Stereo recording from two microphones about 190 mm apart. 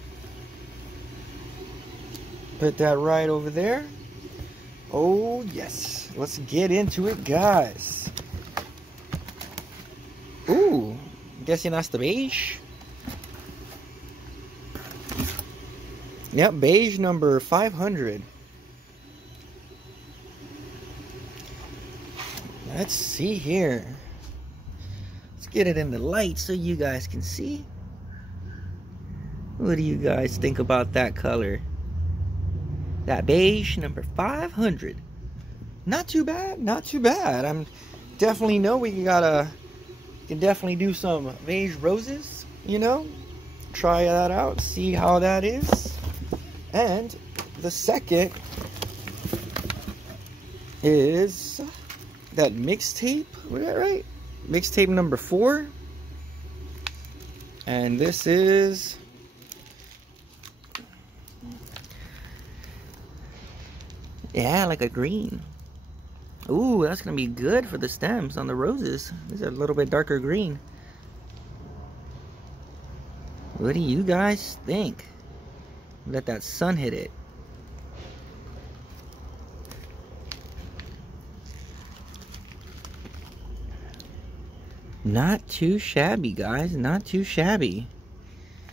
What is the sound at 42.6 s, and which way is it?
Speech, 20° right (ahead or behind).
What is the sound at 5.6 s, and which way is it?
Speech, 5° right (ahead or behind).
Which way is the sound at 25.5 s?
Centre (ahead or behind).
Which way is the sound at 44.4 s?
5° right (ahead or behind).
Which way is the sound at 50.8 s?
10° right (ahead or behind).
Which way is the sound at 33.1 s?
Centre (ahead or behind).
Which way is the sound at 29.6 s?
Centre (ahead or behind).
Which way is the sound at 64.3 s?
15° right (ahead or behind).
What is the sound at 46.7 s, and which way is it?
Speech, 15° right (ahead or behind).